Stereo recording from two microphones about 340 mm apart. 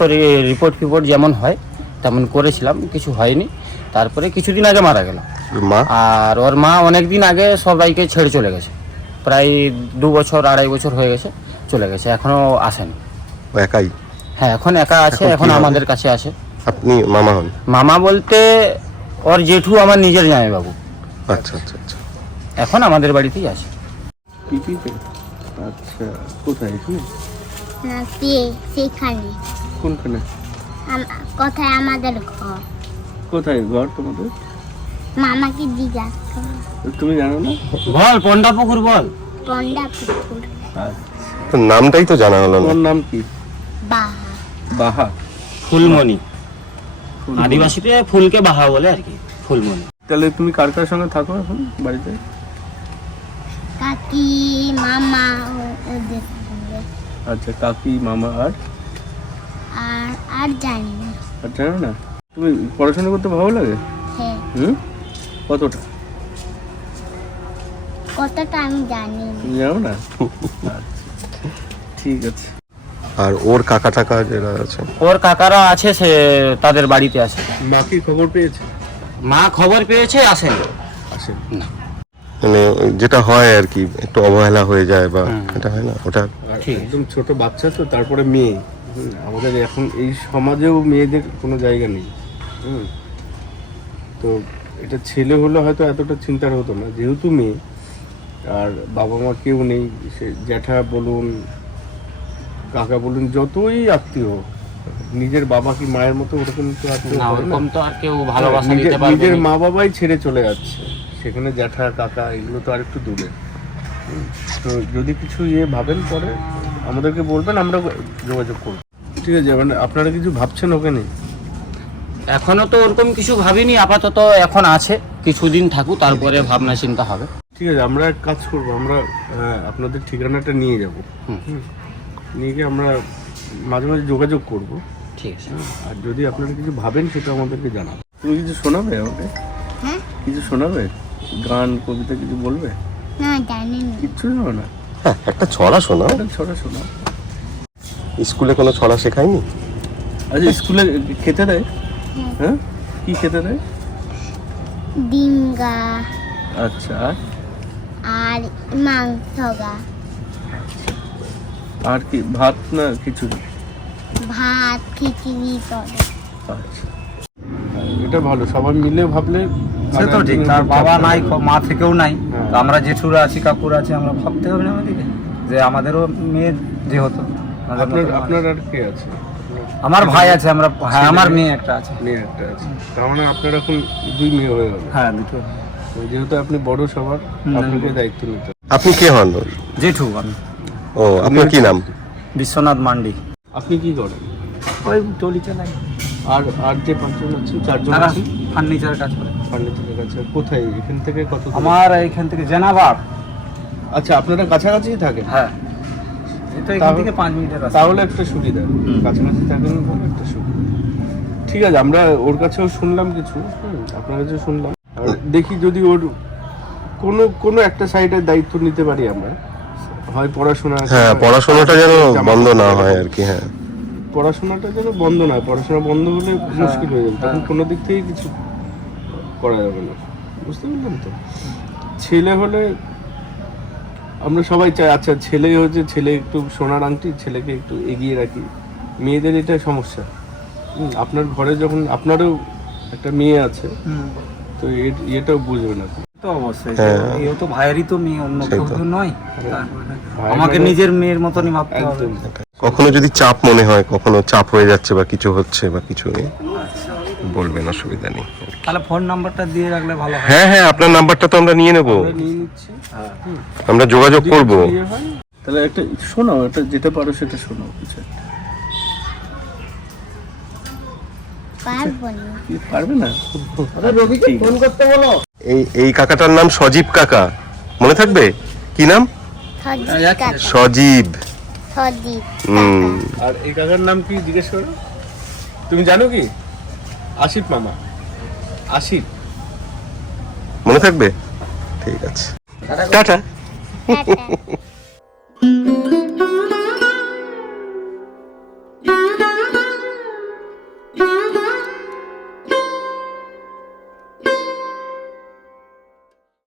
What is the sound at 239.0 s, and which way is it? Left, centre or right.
Speech, centre.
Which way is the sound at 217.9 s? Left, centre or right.
Centre.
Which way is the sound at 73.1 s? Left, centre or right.
Centre.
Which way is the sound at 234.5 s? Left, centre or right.
Centre.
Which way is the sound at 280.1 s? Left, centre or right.
Centre.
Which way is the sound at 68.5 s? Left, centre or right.
Centre.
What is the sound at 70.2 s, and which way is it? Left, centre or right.
Speech, centre.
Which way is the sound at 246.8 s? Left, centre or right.
Centre.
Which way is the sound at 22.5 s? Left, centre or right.
Centre.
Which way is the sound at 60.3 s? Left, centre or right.
Centre.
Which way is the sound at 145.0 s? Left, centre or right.
Centre.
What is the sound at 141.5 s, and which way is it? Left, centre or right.
Speech, centre.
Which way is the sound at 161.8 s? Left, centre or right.
Centre.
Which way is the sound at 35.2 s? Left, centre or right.
Centre.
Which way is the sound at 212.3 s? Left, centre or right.
Right.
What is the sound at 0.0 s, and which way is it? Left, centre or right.
A man's voice, centre.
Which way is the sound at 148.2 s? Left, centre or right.
Centre.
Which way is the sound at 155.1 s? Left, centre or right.
Centre.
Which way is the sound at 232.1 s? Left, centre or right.
Centre.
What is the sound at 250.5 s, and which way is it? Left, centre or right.
A man's voice, centre.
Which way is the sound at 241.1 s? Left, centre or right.
Centre.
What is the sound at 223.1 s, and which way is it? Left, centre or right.
Speech, right.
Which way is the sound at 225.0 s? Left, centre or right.
Centre.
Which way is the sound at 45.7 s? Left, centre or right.
Left.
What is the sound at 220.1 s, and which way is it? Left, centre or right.
A man's voice, centre.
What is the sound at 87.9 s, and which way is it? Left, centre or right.
Speech, left.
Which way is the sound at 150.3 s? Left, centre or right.
Centre.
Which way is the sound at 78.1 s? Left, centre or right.
Left.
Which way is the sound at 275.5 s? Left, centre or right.
Centre.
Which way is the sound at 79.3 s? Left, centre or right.
Right.